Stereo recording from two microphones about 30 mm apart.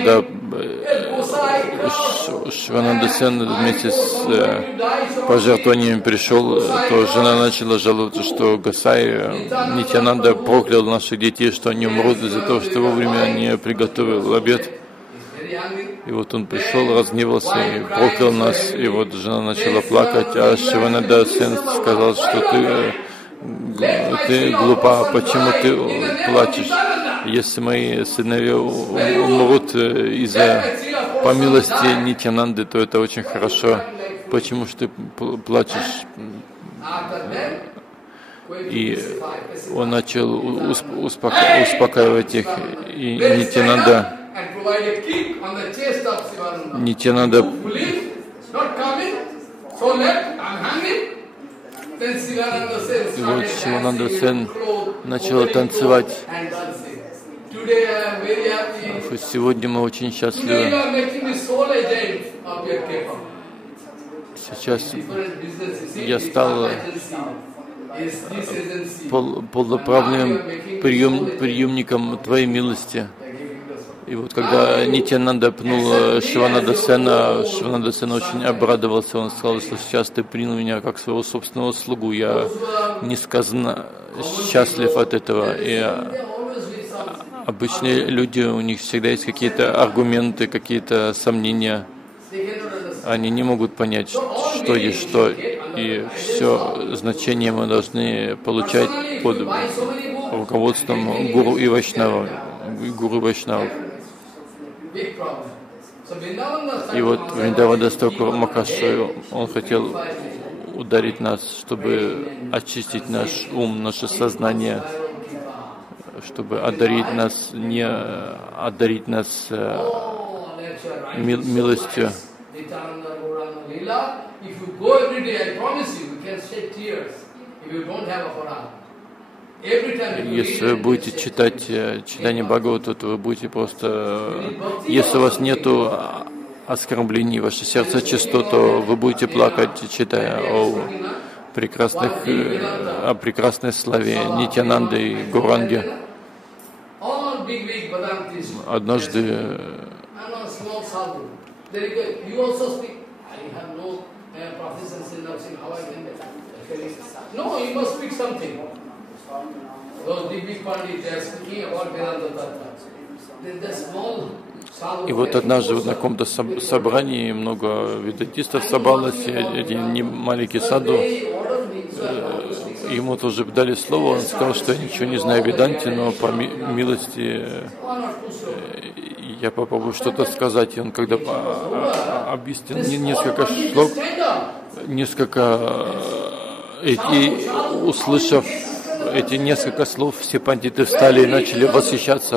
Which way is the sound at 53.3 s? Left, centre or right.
Left.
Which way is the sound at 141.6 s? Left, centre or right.
Left.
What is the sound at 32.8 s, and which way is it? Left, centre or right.
Speech, left.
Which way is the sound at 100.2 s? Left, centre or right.
Centre.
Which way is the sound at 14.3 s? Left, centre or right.
Left.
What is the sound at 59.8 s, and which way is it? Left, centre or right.
A man's voice, left.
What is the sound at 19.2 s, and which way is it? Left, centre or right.
Speech, left.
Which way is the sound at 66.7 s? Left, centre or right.
Centre.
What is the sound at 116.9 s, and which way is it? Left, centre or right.
Speech, left.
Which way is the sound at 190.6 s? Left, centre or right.
Left.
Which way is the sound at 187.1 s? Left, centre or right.
Left.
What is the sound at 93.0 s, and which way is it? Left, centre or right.
Speech, centre.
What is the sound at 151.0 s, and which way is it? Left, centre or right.
A man's voice, centre.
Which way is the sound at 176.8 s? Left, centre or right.
Left.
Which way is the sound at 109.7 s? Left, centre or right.
Left.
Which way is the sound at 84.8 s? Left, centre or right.
Centre.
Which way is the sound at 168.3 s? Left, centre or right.
Left.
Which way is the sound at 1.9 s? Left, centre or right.
Left.